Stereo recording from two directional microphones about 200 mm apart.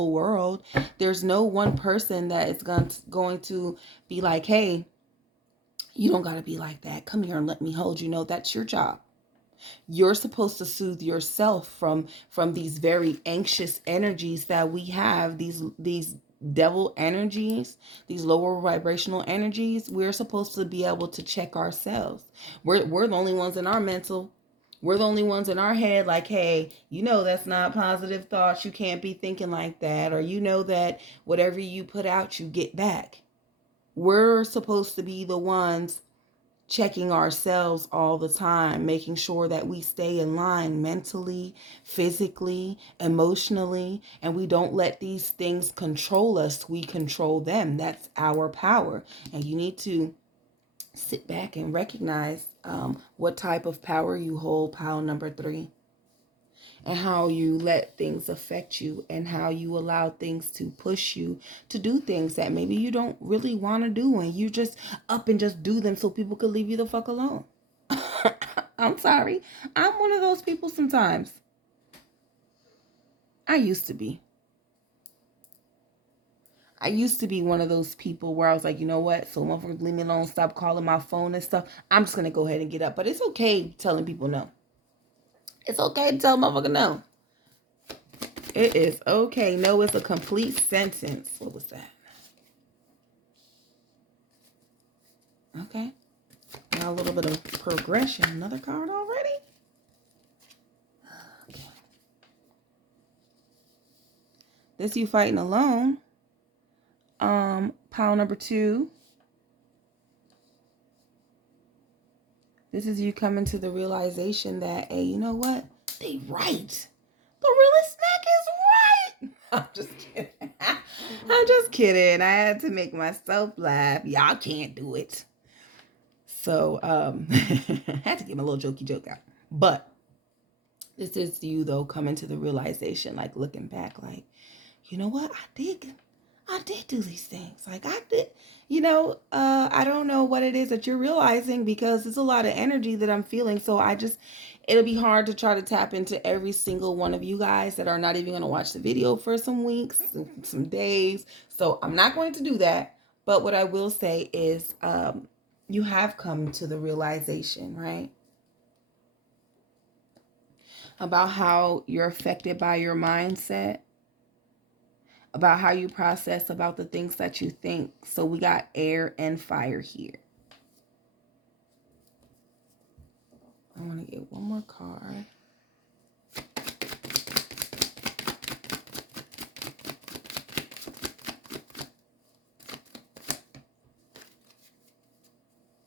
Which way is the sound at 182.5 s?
25° right (ahead or behind).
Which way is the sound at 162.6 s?
50° right (ahead or behind).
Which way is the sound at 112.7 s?
50° right (ahead or behind).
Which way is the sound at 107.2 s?
45° right (ahead or behind).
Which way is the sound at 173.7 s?
30° right (ahead or behind).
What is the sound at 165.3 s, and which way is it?
A woman's voice, 45° right (ahead or behind).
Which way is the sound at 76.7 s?
20° right (ahead or behind).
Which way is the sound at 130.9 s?
30° right (ahead or behind).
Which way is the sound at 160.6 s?
25° right (ahead or behind).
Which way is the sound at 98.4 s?
35° right (ahead or behind).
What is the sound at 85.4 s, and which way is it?
Speech, 20° right (ahead or behind).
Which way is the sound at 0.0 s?
30° right (ahead or behind).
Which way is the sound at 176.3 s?
20° right (ahead or behind).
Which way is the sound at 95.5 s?
30° right (ahead or behind).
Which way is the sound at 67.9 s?
30° right (ahead or behind).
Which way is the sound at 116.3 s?
40° right (ahead or behind).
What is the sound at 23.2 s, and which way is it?
Speech, 25° right (ahead or behind).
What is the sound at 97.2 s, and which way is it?
Speech, 35° right (ahead or behind).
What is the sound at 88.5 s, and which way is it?
Speech, 40° right (ahead or behind).